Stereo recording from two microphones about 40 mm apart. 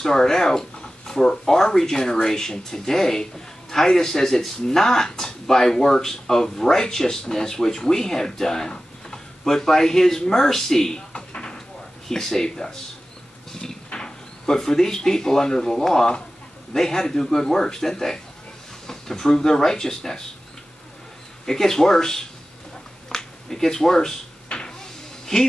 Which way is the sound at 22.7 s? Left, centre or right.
Centre.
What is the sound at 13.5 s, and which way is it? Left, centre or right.
Dishes, centre.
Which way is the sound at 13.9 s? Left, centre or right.
Centre.